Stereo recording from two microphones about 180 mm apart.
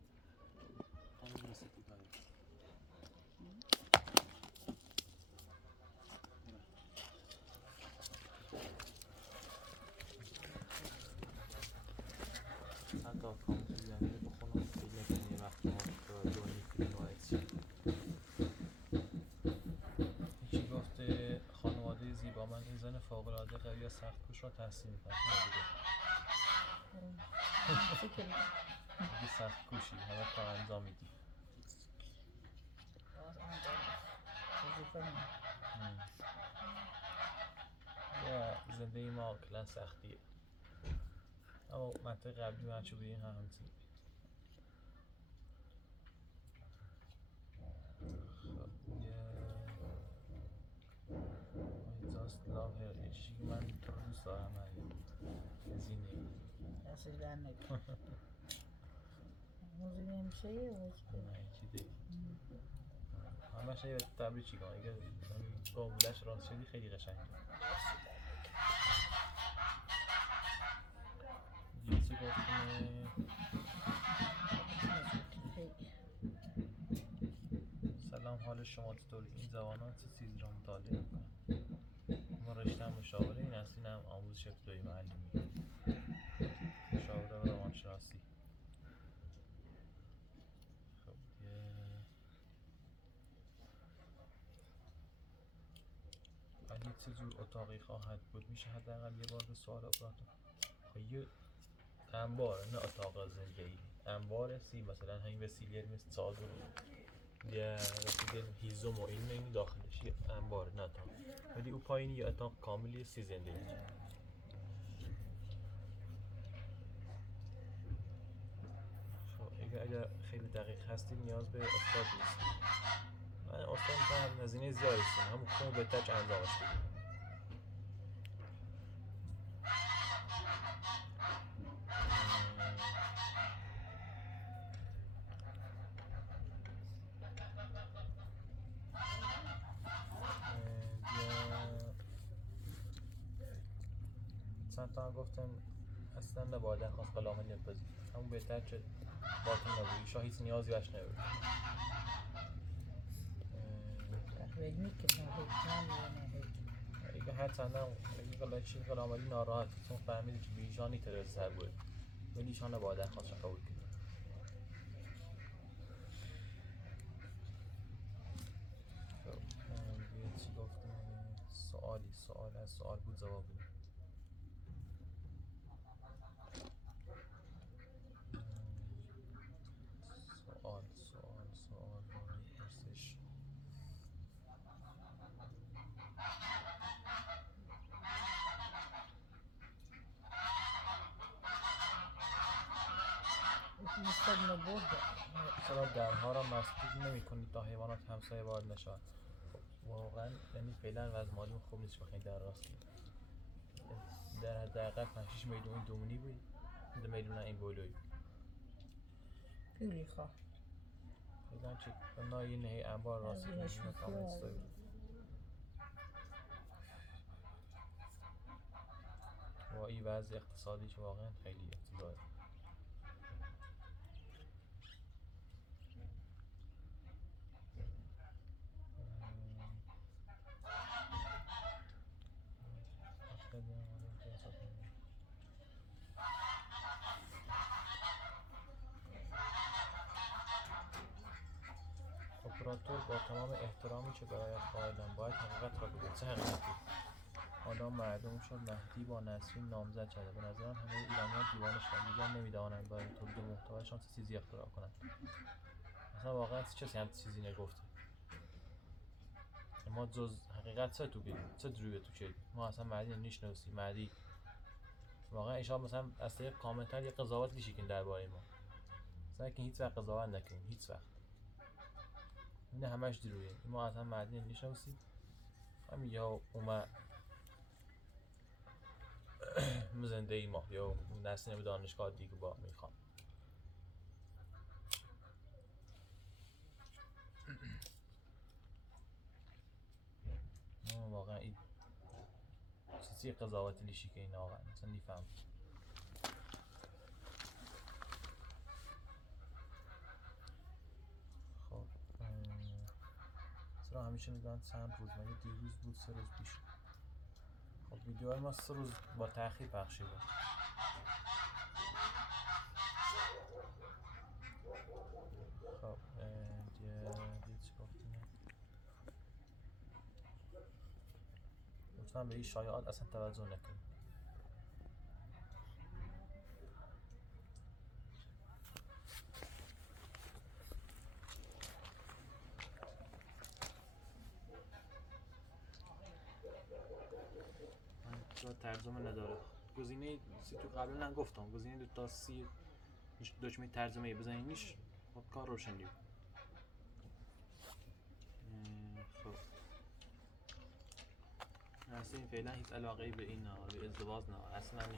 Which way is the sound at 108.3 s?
5° left (ahead or behind).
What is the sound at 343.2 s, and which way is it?
Speech, centre (ahead or behind).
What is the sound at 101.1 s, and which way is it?
Speech, 15° left (ahead or behind).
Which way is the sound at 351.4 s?
Centre (ahead or behind).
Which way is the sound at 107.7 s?
20° right (ahead or behind).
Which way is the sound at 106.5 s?
5° right (ahead or behind).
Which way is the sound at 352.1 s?
5° right (ahead or behind).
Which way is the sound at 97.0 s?
5° left (ahead or behind).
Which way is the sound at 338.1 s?
Centre (ahead or behind).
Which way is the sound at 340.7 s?
Centre (ahead or behind).